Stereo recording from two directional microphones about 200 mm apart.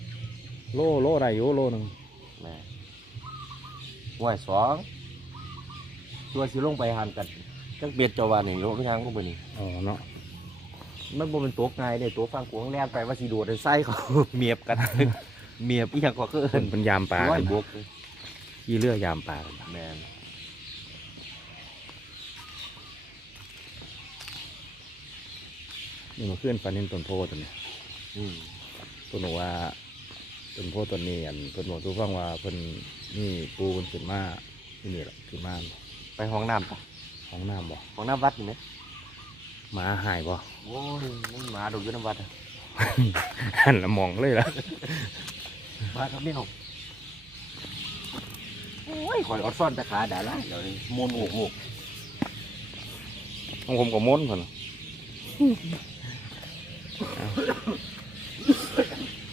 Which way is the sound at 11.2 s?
5° right (ahead or behind).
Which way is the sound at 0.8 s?
20° left (ahead or behind).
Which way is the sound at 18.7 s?
Centre (ahead or behind).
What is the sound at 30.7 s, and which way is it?
Speech, 20° left (ahead or behind).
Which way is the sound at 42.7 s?
5° left (ahead or behind).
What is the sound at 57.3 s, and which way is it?
Speech, 5° right (ahead or behind).